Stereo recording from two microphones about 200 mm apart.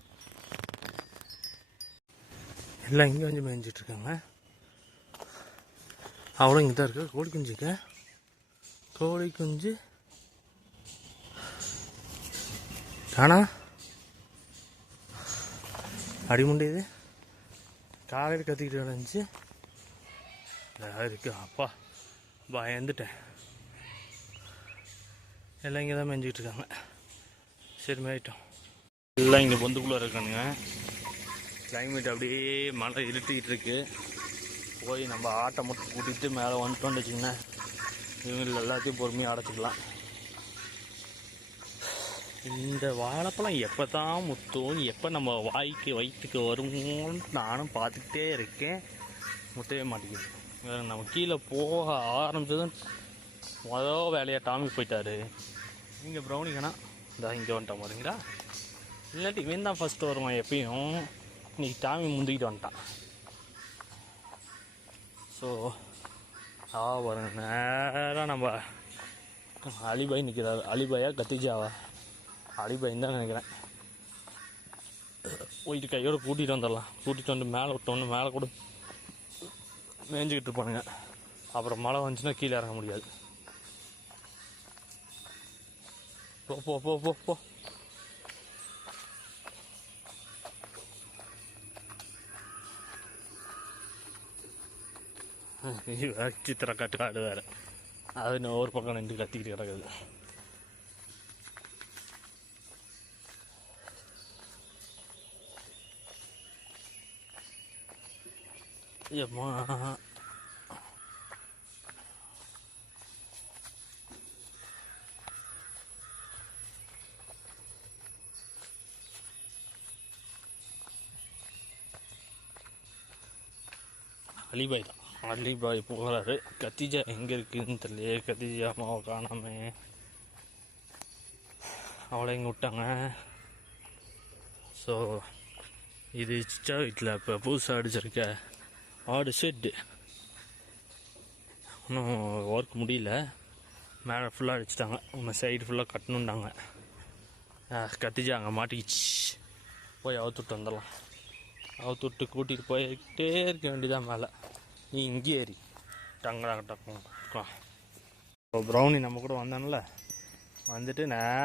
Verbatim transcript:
எல்லாம் இங்கே வந்து மேய்ஞ்சிட்ருக்காங்க. அவ்வளோ இங்கே தான் இருக்குது கோழி குஞ்சுங்க. கோழி குஞ்சு காணா அடிமுண்டை இது காலையில் கத்திக்கிட்டு கிடந்துச்சு. இருக்கு அப்பா பயந்துட்டேன். எல்லாம் இங்கே தான் மேய்ஞ்சிக்கிட்டு இருக்காங்க. சரி மேய்ட்டோம். எல்லாம் இங்கே பொந்துக்குள்ளே இருக்கானுங்க. கிளைமேட் அப்படியே மழை இருட்டிக்கிட்டு இருக்கு. போய் நம்ம ஆட்டை மட்டும் கூட்டிகிட்டு மேலே வந்துட்டோன்னு வச்சுக்கோங்க, இவங்க எல்லாத்தையும் பொறுமையாக அடைச்சிக்கலாம். இந்த வாழைப்பழம் எப்போ தான் முத்தும், எப்போ நம்ம வாய்க்கு வயிற்றுக்கு வருமோன்னு நானும் பார்த்துக்கிட்டே இருக்கேன். முத்தவே மாட்டேங்குது. நம்ம கீழே போக ஆரம்பிச்சதும் மொதல் வேலையாக டாமி போயிட்டாரு. இங்கே ப்ரௌனிங்கண்ணா இந்த இங்கே வந்துட்டான் பாருங்களா. இல்லாட்டி இவன் தான் ஃபஸ்ட்டு வருவான் எப்பயும். இன்றைக்கி டாமி முந்திக்கிட்டு வந்துட்டான். ஸோ ஆ பாருங்க, நேராக நம்ம அலிபாய் நிற்கிறாரு. அலிபாயா கத்திஜாவா? அலிபாயின்னு தான் நினைக்கிறேன். போயிட்டு கையோடு கூட்டிகிட்டு வந்துடலாம். கூட்டிகிட்டு வந்து மேலே விட்டோன்னு மேலே கூட மேய்ஞ்சிக்கிட்டு இருப்பானுங்க. அப்புறம் மழை வந்துச்சுன்னா கீழே இறங்க முடியாது. போ போ போ போ போ சித்திர காட்டு காடு வேறு, அது இன்னும் ஒரு பக்கம் நின்று கத்திக்கிட்டு கிடக்குது. ஏம்மா அலிபாய் தான். அலிபாய் போகிறாரு. கத்திஜா எங்கே இருக்குதுன்னு தெரியலையே. கத்திஜா அம்மாவை காணாமே. அவளை இங்கே விட்டாங்க. ஸோ இது சிச்சா வீட்டில் இப்போ புதுசாக அடிச்சிருக்க ஆடு ஷெட்டு. இன்னும் ஒர்க் முடியல. மேலே ஃபுல்லாக அடிச்சிட்டாங்க. உங்கள் சைடு ஃபுல்லாக கட்டணுண்டாங்க. கத்திஜா அங்கே மாட்டிக்கிச்சு. போய் அவுத்துட்டு வந்துடலாம். அவுத்துட்டு கூட்டிகிட்டு போய்கிட்டே இருக்க வேண்டியதான் மேலே. நீ இங்கே ஏறி டங்கடா டக்கம். ப்ரௌனி நம்ம கூட வந்தான்ல, வந்துட்டு நான்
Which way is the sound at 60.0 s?
25° left (ahead or behind).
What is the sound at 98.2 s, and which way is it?
Speech, 20° left (ahead or behind).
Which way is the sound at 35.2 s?
10° left (ahead or behind).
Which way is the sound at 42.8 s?
5° left (ahead or behind).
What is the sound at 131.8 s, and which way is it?
Speech, 30° left (ahead or behind).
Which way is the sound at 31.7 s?
15° left (ahead or behind).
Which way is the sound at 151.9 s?
30° left (ahead or behind).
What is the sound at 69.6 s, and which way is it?
Speech, 25° left (ahead or behind).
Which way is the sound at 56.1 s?
15° left (ahead or behind).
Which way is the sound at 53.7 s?
25° left (ahead or behind).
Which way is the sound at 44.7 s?
20° left (ahead or behind).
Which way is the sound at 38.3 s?
10° left (ahead or behind).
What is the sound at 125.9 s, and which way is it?
Speech, 30° left (ahead or behind).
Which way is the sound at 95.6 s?
20° left (ahead or behind).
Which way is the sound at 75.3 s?
25° left (ahead or behind).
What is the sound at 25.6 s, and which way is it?
Speech, 5° left (ahead or behind).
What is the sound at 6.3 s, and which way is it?
Speech, 20° left (ahead or behind).